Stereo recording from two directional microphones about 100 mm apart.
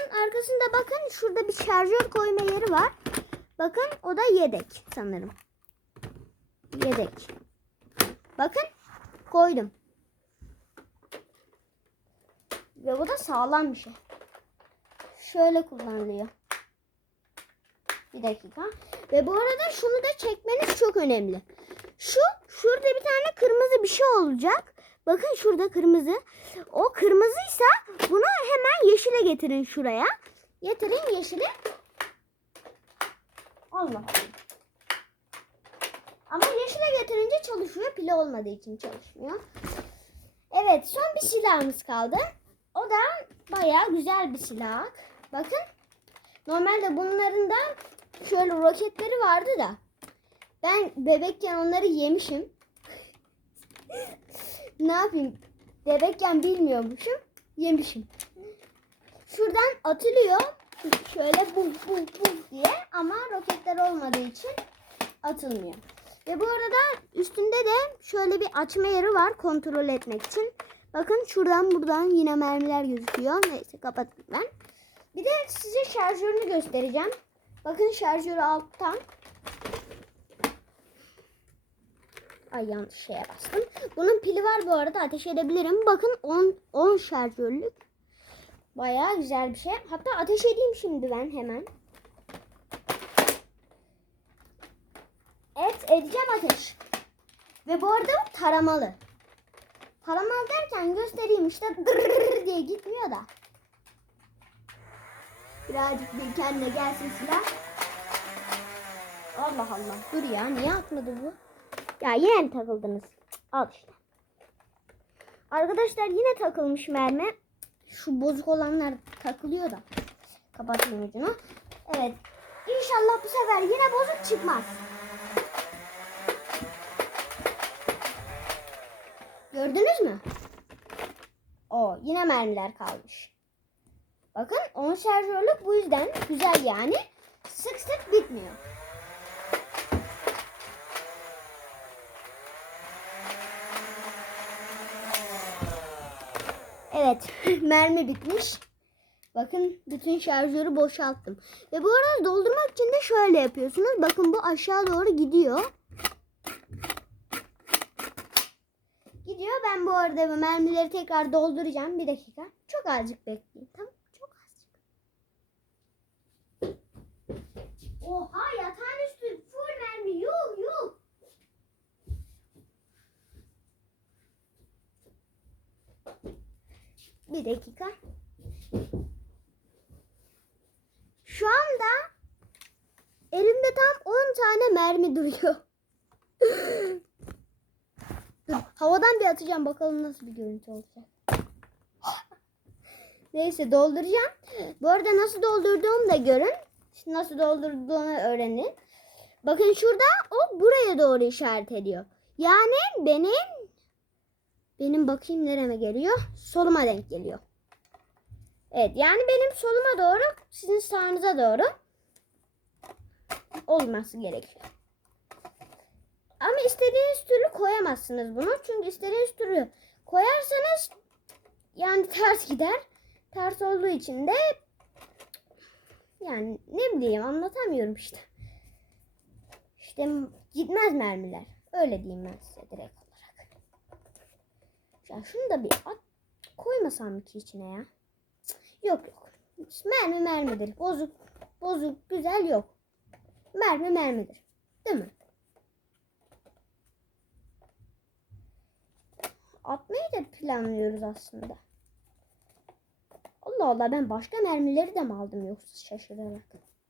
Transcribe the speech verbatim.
Arkasında bakın şurada bir şarjör koyma yeri var. Bakın o da yedek sanırım. Yedek. Bakın koydum. Ve bu da sağlam bir şey. Şöyle kullanılıyor. Bir dakika. Ve bu arada şunu da çekmeniz çok önemli. Şu şurada bir tane kırmızı bir şey olacak. Bakın şurada kırmızı. O kırmızıysa bunu hemen yeşile getirin şuraya. Getirin yeşili. Allah. Ama yeşile getirince çalışıyor. Pili olmadığı için çalışmıyor. Evet, son bir silahımız kaldı. O da bayağı güzel bir silah. Bakın. Normalde bunların da şöyle roketleri vardı da. Ben bebekken onları yemişim. Ne yapayım? Bebekken bilmiyormuşum. Yemişim. Şuradan atılıyor. Şöyle buf buf buf diye. Ama roketler olmadığı için atılmıyor. Ve bu arada üstünde de şöyle bir açma yeri var kontrol etmek için. Bakın şuradan buradan yine mermiler gözüküyor. Neyse kapatayım ben. Bir de size şarjörünü göstereceğim. Bakın şarjörü alttan. Ay yanlış şeye bastım. Bunun pili var bu arada, ateş edebilirim. Bakın on şarjörlük. Bayağı güzel bir şey. Hatta ateş edeyim şimdi ben hemen. Evet, edeceğim ateş. Ve bu arada taramalı. Taramalı derken göstereyim işte dırrrr diye gitmiyor da. Birazcık bir kendine gelsin silah. Allah Allah. Dur ya, niye atmadı bu? Ya yine mi takıldınız? Al işte. Arkadaşlar yine takılmış mermi. Şu bozuk olanlar takılıyor da. Kapatayım ucunu. Evet. İnşallah bu sefer yine bozuk çıkmaz. Gördünüz mü? O yine mermiler kalmış. Bakın on şarjörlük, bu yüzden güzel yani. Sık sık bitmiyor. Evet, mermi bitmiş. Bakın bütün şarjörü boşalttım. Ve bu arada doldurmak için de şöyle yapıyorsunuz. Bakın bu aşağı doğru gidiyor. Gidiyor. Ben bu arada mermileri tekrar dolduracağım. Bir dakika. Çok azıcık bekleyin. Tamam. Çok azıcık. Oha, yatağın üstü full mermi. Yuh yuh. Bir dakika. Şu anda elimde tam on tane mermi duruyor. Dur, havadan bir atacağım, bakalım nasıl bir görüntü olacak. Neyse, dolduracağım. Bu arada nasıl doldurduğumu da görün. Şimdi nasıl doldurduğunu öğrenin. Bakın şurada o buraya doğru işaret ediyor. Yani benim benim bakayım nereme geliyor? Soluma denk geliyor. Evet, yani benim soluma doğru, sizin sağınıza doğru olması gerekiyor. Ama istediğiniz türlü koyamazsınız bunu. Çünkü istediğiniz türlü koyarsanız yani ters gider. Ters olduğu için de yani ne bileyim, anlatamıyorum işte. İşte gitmez mermiler. Öyle diyeyim ben size direkt olarak. Ya şunu da bir at koymasam mı ki içine ya? Yok yok. Mermi mermidir. Bozuk bozuk güzel yok. Mermi mermidir. Değil mi? Atmayı da planlıyoruz aslında. Allah Allah, ben başka mermileri de mi aldım yoksa şaşırarak?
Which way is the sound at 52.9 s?
40° left (ahead or behind).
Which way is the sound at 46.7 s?
45° left (ahead or behind).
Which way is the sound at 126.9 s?
20° left (ahead or behind).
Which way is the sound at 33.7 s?
30° left (ahead or behind).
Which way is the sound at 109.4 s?
25° left (ahead or behind).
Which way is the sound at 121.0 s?
35° left (ahead or behind).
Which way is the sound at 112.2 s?
Centre (ahead or behind).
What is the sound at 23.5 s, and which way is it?
A woman's voice, 25° left (ahead or behind).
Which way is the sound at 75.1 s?
30° left (ahead or behind).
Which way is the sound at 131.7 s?
35° left (ahead or behind).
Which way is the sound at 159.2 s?
35° left (ahead or behind).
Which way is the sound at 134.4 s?
40° left (ahead or behind).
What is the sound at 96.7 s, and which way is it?
A child's voice, 20° left (ahead or behind).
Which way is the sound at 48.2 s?
45° left (ahead or behind).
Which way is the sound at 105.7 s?
35° left (ahead or behind).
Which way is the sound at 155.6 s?
15° left (ahead or behind).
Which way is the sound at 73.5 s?
35° left (ahead or behind).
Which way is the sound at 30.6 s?
35° left (ahead or behind).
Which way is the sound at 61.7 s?
40° left (ahead or behind).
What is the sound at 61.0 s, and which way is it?
A child's voice, 55° left (ahead or behind).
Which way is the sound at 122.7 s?
35° left (ahead or behind).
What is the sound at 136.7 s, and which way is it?
A child's voice, 40° left (ahead or behind).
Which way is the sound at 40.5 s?
40° left (ahead or behind).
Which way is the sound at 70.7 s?
20° left (ahead or behind).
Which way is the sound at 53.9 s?
25° left (ahead or behind).